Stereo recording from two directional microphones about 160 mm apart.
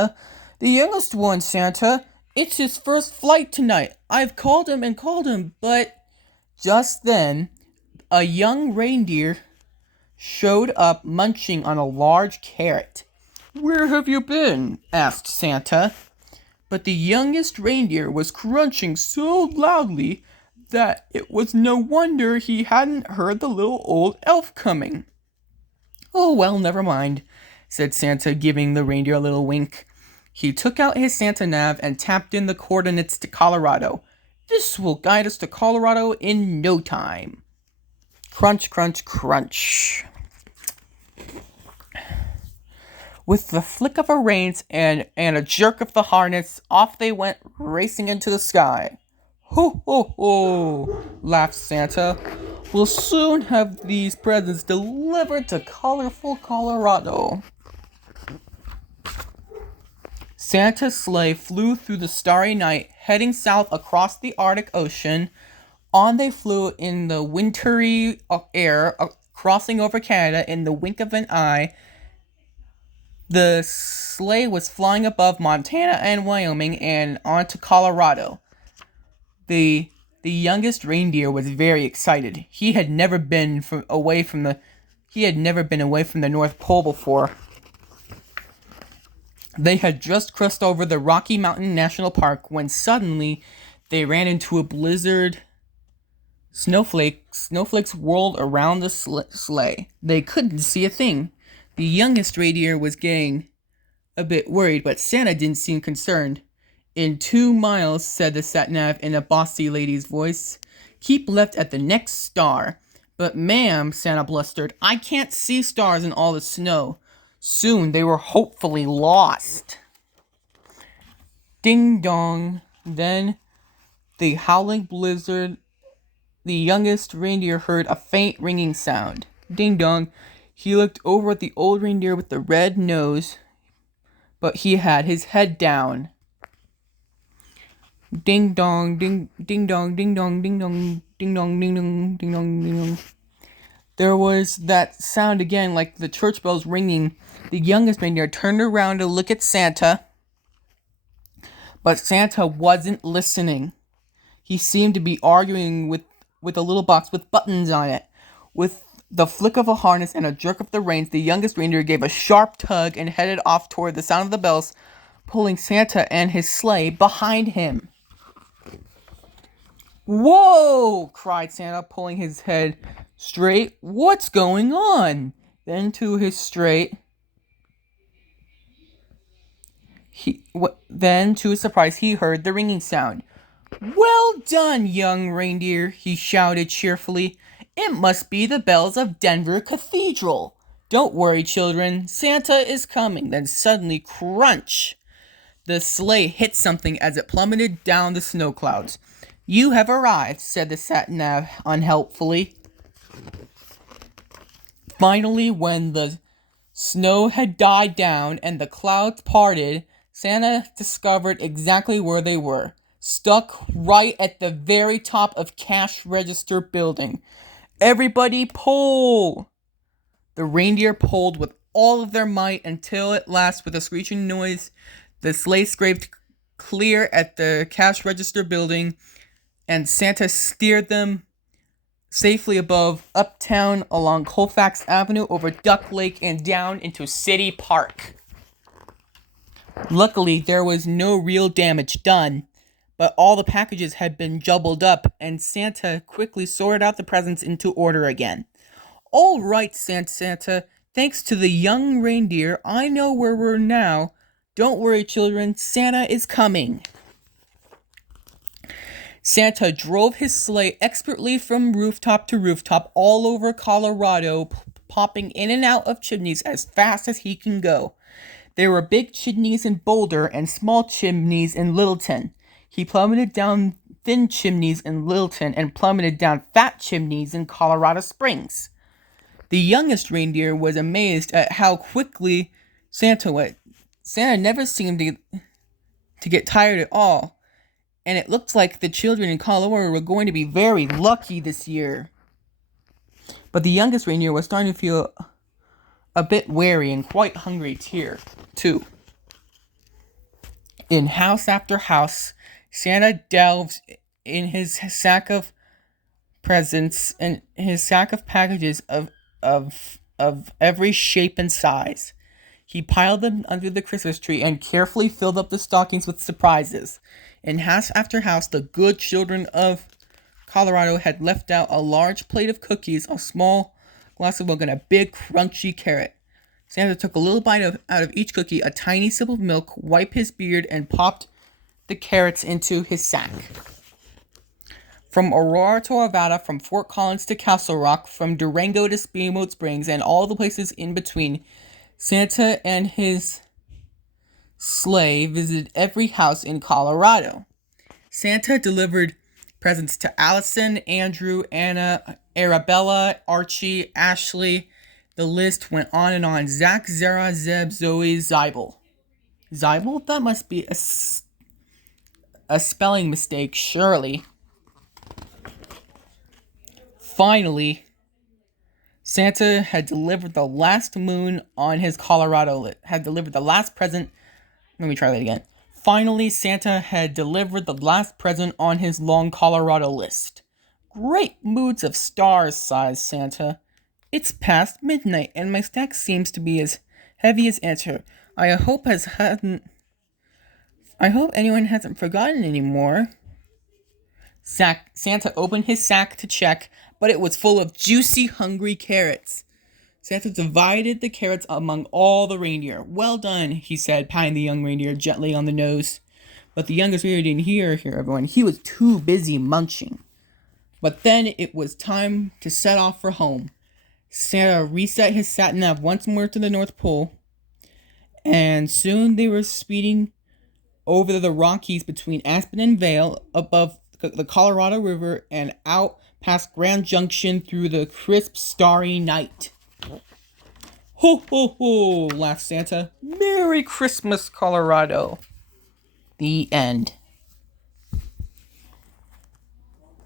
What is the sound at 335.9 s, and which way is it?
Speech, 40° right (ahead or behind).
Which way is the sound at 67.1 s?
70° right (ahead or behind).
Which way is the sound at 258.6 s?
55° right (ahead or behind).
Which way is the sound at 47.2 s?
20° right (ahead or behind).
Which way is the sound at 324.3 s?
55° right (ahead or behind).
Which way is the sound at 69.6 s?
85° right.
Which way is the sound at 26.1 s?
40° right (ahead or behind).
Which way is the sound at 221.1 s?
80° right.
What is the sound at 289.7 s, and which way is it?
Speech, 90° right.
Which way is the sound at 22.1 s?
30° right (ahead or behind).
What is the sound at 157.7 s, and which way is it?
Speech, 20° right (ahead or behind).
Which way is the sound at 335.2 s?
70° right (ahead or behind).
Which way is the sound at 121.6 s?
15° right (ahead or behind).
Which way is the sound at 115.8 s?
40° right (ahead or behind).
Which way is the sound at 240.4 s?
25° right (ahead or behind).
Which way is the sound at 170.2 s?
55° right (ahead or behind).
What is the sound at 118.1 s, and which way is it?
Speech, 5° right (ahead or behind).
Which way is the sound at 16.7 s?
90° right.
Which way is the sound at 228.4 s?
90° right.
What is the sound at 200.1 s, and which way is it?
Speech, 35° right (ahead or behind).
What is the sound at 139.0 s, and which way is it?
Speech, 65° right (ahead or behind).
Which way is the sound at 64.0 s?
40° right (ahead or behind).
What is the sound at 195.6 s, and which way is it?
Speech, 40° right (ahead or behind).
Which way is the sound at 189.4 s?
25° right (ahead or behind).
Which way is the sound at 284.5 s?
90° right.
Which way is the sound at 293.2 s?
25° right (ahead or behind).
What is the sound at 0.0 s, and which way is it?
Speech, 20° right (ahead or behind).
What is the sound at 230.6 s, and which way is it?
Speech, 90° right.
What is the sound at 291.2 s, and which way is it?
Speech, 55° right (ahead or behind).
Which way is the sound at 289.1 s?
75° right (ahead or behind).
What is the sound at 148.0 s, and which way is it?
Speech, 10° right (ahead or behind).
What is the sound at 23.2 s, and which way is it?
Speech, 30° right (ahead or behind).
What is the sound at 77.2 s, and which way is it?
Speech, 80° right.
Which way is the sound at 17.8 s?
35° right (ahead or behind).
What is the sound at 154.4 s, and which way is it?
Speech, 25° right (ahead or behind).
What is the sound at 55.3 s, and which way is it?
Speech, 20° right (ahead or behind).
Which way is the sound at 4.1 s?
65° right (ahead or behind).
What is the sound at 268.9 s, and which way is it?
Speech, 30° right (ahead or behind).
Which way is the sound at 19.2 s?
30° right (ahead or behind).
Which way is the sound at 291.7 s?
35° right (ahead or behind).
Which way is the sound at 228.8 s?
90° right.